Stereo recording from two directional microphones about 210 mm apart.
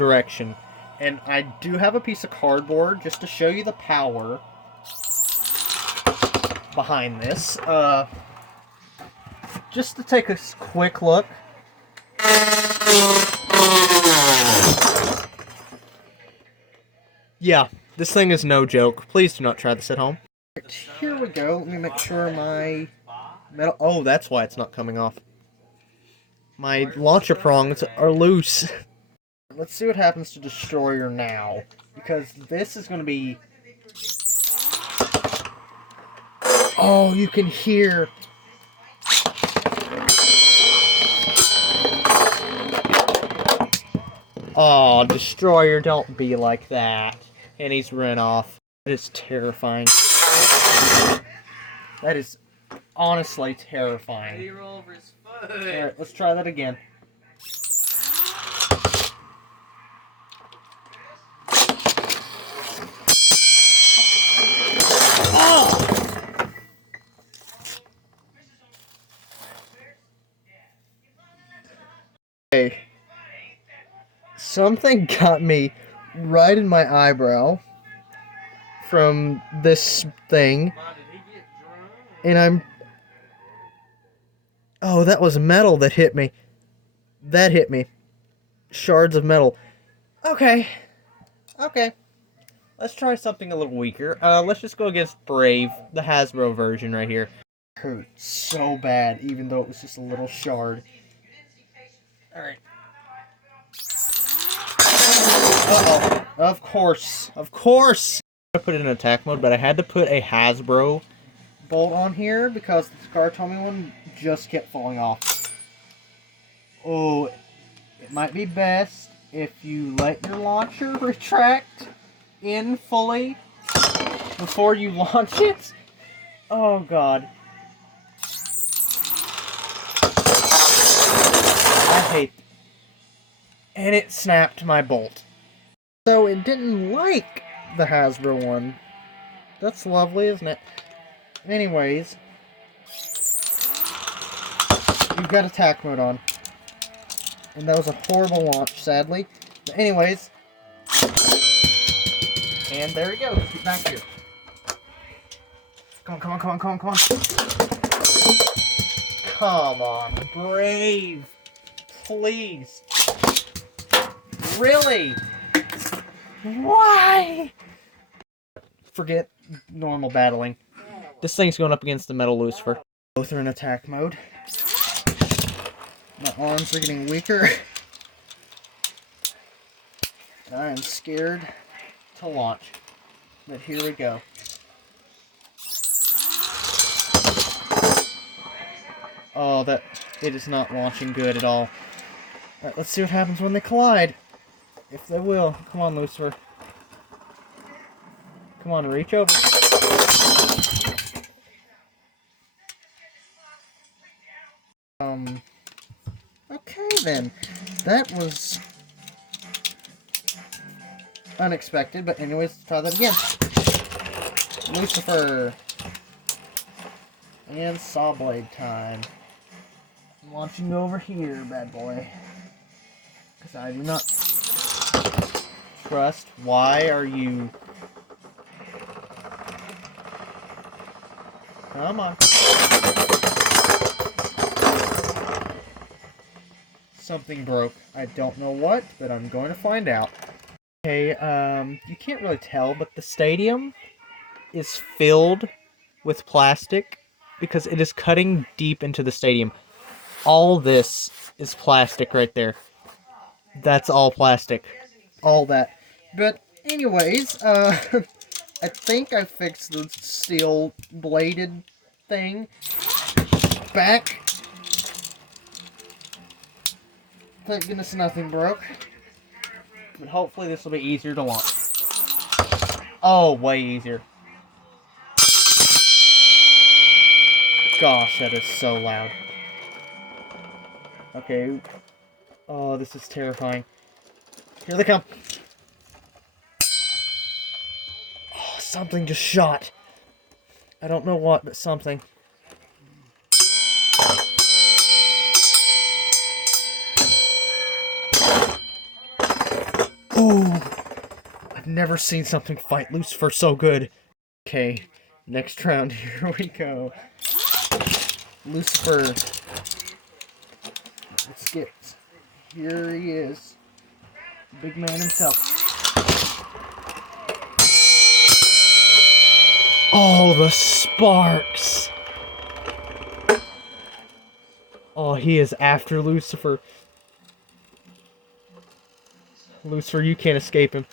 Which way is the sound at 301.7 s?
40° left (ahead or behind).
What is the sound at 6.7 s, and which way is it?
Speech, 35° left (ahead or behind).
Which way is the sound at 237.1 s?
40° left (ahead or behind).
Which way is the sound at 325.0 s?
30° left (ahead or behind).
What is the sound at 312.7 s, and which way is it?
Mechanisms, 40° left (ahead or behind).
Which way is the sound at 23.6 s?
45° left (ahead or behind).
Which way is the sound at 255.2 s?
40° left (ahead or behind).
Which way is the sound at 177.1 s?
50° left (ahead or behind).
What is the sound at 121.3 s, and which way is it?
Speech, 25° left (ahead or behind).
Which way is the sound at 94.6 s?
30° left (ahead or behind).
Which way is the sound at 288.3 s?
40° left (ahead or behind).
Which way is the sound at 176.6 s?
60° left (ahead or behind).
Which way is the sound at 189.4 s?
40° left (ahead or behind).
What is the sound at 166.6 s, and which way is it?
Speech, 30° left (ahead or behind).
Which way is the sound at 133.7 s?
30° left (ahead or behind).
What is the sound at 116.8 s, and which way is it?
Speech, 25° left (ahead or behind).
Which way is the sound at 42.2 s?
10° left (ahead or behind).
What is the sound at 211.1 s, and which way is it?
Speech, 45° left (ahead or behind).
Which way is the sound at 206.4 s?
45° left (ahead or behind).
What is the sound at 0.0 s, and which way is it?
Speech, 35° left (ahead or behind).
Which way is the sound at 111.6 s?
45° left (ahead or behind).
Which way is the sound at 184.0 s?
40° left (ahead or behind).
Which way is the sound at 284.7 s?
35° left (ahead or behind).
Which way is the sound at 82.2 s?
40° left (ahead or behind).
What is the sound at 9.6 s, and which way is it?
Speech, 25° left (ahead or behind).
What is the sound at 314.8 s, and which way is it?
Vehicle, 10° left (ahead or behind).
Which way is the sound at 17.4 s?
35° left (ahead or behind).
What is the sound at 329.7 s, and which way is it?
Speech, 35° left (ahead or behind).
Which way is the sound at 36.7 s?
45° left (ahead or behind).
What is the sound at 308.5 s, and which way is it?
Mechanisms, 45° left (ahead or behind).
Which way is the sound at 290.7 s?
35° left (ahead or behind).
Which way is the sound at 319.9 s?
35° left (ahead or behind).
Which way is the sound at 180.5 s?
45° left (ahead or behind).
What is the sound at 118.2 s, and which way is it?
Speech, 25° left (ahead or behind).